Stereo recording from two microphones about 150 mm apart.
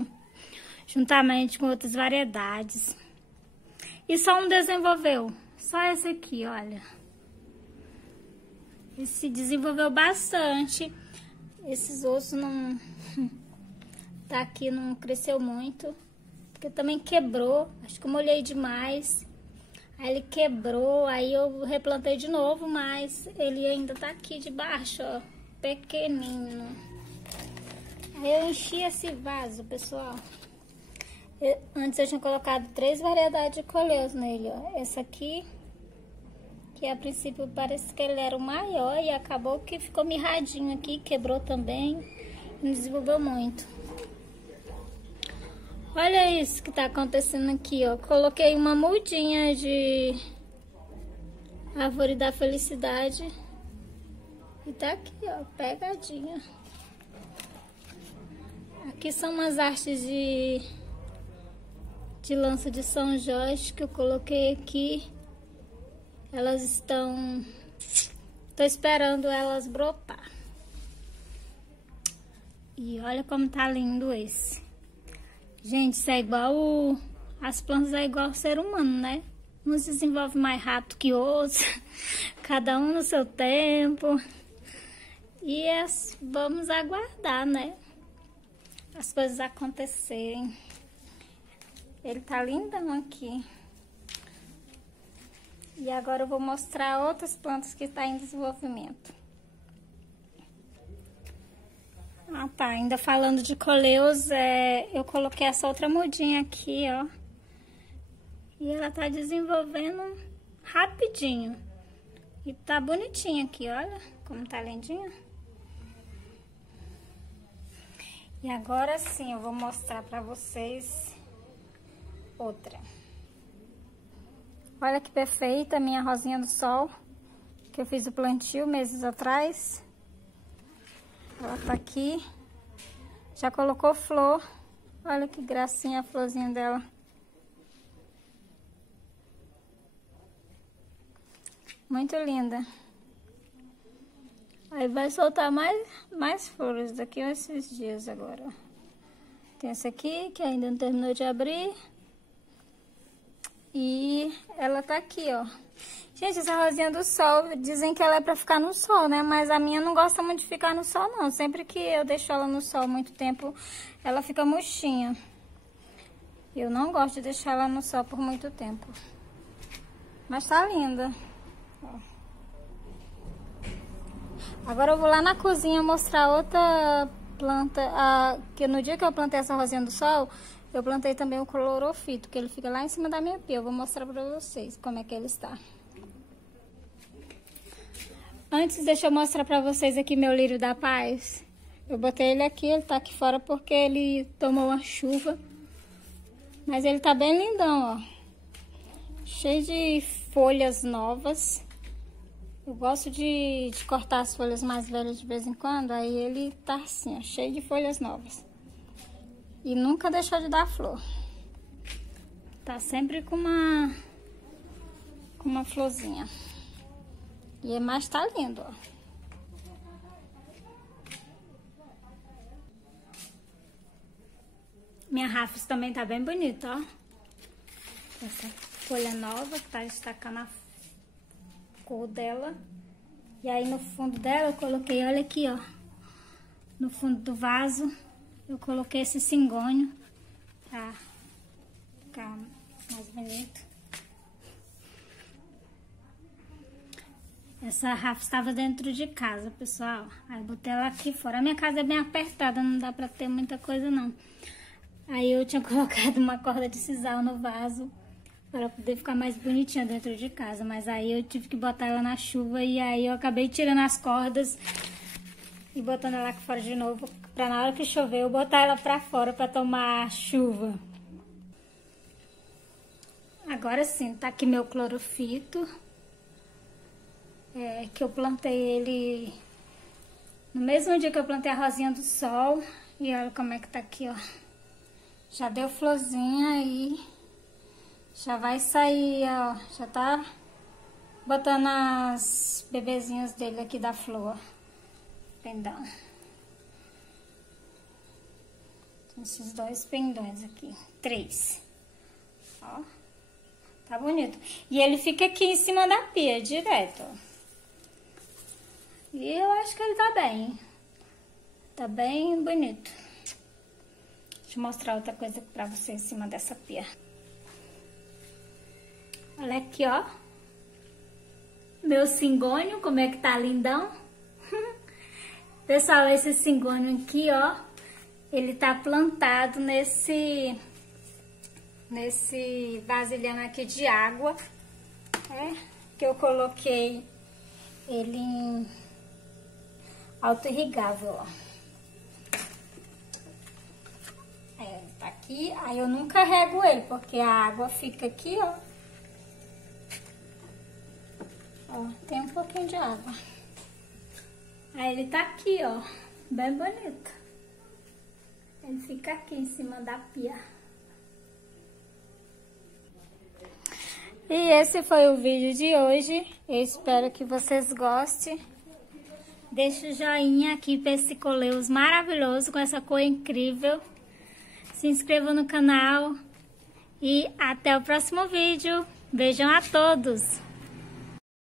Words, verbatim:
Juntamente com outras variedades. E só um desenvolveu. Só esse aqui, olha. Esse desenvolveu bastante. Esses outros não... Tá aqui, não cresceu muito. Porque também quebrou. Acho que eu molhei demais. Aí ele quebrou. Aí eu replantei de novo, mas ele ainda tá aqui debaixo, ó. Pequenino. Aí eu enchi esse vaso, pessoal. Eu, antes eu tinha colocado três variedades de coleus nele, ó. Essa aqui, que a princípio parece que ele era o maior e acabou que ficou mirradinho aqui, quebrou também, não desenvolveu muito. Olha isso que tá acontecendo aqui, ó. Coloquei uma mudinha de árvore da felicidade e tá aqui, ó, pegadinha. Aqui são umas artes de, de lança de São Jorge que eu coloquei aqui. Elas estão... Tô esperando elas brotar. E olha como tá lindo esse. Gente, isso é igual... O, as plantas é igual ao ser humano, né? Uns desenvolvem mais rápido que outros. Cada um no seu tempo. E é, vamos aguardar, né? As coisas acontecerem. Ele tá lindão aqui. E agora eu vou mostrar outras plantas que tá em desenvolvimento. Ah, tá. Ainda falando de coleus, é, eu coloquei essa outra mudinha aqui, ó. E ela tá desenvolvendo rapidinho. E tá bonitinha aqui, olha como tá lindinha. E agora sim, eu vou mostrar pra vocês outra. Olha que perfeita a minha rosinha do sol, que eu fiz o plantio meses atrás. Ela tá aqui, já colocou flor. Olha que gracinha a florzinha dela. Muito linda. Aí vai soltar mais, mais flores daqui a esses dias agora. Tem essa aqui que ainda não terminou de abrir. E ela tá aqui, ó. Gente, essa rosinha do sol, dizem que ela é pra ficar no sol, né? Mas a minha não gosta muito de ficar no sol, não. Sempre que eu deixo ela no sol muito tempo, ela fica murchinha. Eu não gosto de deixar ela no sol por muito tempo. Mas tá linda. Ó. Agora eu vou lá na cozinha mostrar outra planta, a, que no dia que eu plantei essa rosinha do sol, eu plantei também o clorofito, que ele fica lá em cima da minha pia. Eu vou mostrar pra vocês como é que ele está. Antes, deixa eu mostrar pra vocês aqui meu lírio da paz. Eu botei ele aqui, ele tá aqui fora porque ele tomou uma chuva. Mas ele tá bem lindão, ó. Cheio de folhas novas. Eu gosto de, de cortar as folhas mais velhas de vez em quando, aí ele tá assim, ó, cheio de folhas novas. E nunca deixou de dar flor. Tá sempre com uma, com uma florzinha. E é mais tá lindo, ó. Minha Rafis também tá bem bonita, ó. Essa folha nova que tá destacando a cor dela. E aí no fundo dela eu coloquei, olha aqui, ó. No fundo do vaso eu coloquei esse cingônio pra ficar mais bonito. Essa Rafis estava dentro de casa, pessoal. Aí eu botei ela aqui fora. A minha casa é bem apertada, não dá pra ter muita coisa não. Aí eu tinha colocado uma corda de sisal no vaso para poder ficar mais bonitinha dentro de casa. Mas aí eu tive que botar ela na chuva e aí eu acabei tirando as cordas e botando ela aqui fora de novo, para na hora que chover eu botar ela para fora para tomar chuva. Agora sim, tá aqui meu clorofito, é, que eu plantei ele no mesmo dia que eu plantei a rosinha do sol. E olha como é que tá aqui, ó. Já deu florzinha aí, já vai sair, ó, já tá botando as bebezinhas dele aqui da flor, pendão. Esses dois pendões aqui, três, ó, tá bonito. E ele fica aqui em cima da pia, direto, ó. E eu acho que ele tá bem, tá bem bonito. Deixa eu mostrar outra coisa pra você em cima dessa pia. Olha aqui, ó. Meu cingônio, como é que tá lindão. Pessoal, esse cingônio aqui, ó, ele tá plantado nesse, nesse vasilhame aqui de água, é, que eu coloquei ele em auto-irrigável, ó. É, tá aqui, aí eu não carrego ele, porque a água fica aqui, ó. Ó, tem um pouquinho de água. Aí ele tá aqui, ó, bem bonito. Ele fica aqui em cima da pia. E esse foi o vídeo de hoje. Eu espero que vocês gostem. Deixa o joinha aqui pra esse coleus maravilhoso, com essa cor incrível. Se inscreva no canal e até o próximo vídeo. Beijão a todos!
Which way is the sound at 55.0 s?
5° left (ahead or behind).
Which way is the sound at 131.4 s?
Centre (ahead or behind).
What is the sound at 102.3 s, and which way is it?
A woman's voice, 15° right (ahead or behind).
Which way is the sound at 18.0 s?
Centre (ahead or behind).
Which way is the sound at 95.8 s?
15° left (ahead or behind).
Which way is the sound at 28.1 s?
10° left (ahead or behind).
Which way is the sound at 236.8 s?
5° left (ahead or behind).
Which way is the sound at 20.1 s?
Centre (ahead or behind).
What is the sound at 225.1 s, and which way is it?
A woman's voice, centre (ahead or behind).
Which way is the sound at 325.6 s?
15° right (ahead or behind).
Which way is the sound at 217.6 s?
Centre (ahead or behind).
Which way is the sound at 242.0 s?
Centre (ahead or behind).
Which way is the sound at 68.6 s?
Centre (ahead or behind).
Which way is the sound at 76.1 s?
Centre (ahead or behind).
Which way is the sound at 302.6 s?
5° left (ahead or behind).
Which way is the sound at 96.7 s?
Centre (ahead or behind).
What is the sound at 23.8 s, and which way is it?
A woman's voice, 5° left (ahead or behind).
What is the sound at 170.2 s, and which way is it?
A woman's voice, 5° right (ahead or behind).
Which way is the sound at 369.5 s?
5° right (ahead or behind).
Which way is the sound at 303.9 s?
Centre (ahead or behind).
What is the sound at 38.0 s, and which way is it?
A woman's voice, 35° right (ahead or behind).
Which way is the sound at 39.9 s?
Centre (ahead or behind).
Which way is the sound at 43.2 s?
Centre (ahead or behind).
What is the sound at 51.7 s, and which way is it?
A woman's voice, centre (ahead or behind).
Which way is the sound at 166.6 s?
Centre (ahead or behind).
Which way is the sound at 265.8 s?
5° left (ahead or behind).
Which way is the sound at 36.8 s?
10° left (ahead or behind).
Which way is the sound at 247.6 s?
Centre (ahead or behind).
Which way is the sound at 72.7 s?
Centre (ahead or behind).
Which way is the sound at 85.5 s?
5° left (ahead or behind).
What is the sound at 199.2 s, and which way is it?
A woman's voice, 5° right (ahead or behind).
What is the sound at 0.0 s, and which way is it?
A woman's voice, 5° right (ahead or behind).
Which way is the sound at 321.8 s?
10° right (ahead or behind).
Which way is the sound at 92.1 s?
Centre (ahead or behind).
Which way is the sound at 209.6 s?
Centre (ahead or behind).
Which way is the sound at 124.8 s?
10° right (ahead or behind).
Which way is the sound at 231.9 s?
10° left (ahead or behind).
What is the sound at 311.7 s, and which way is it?
A woman's voice, centre (ahead or behind).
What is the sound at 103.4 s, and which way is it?
Speech, 50° right (ahead or behind).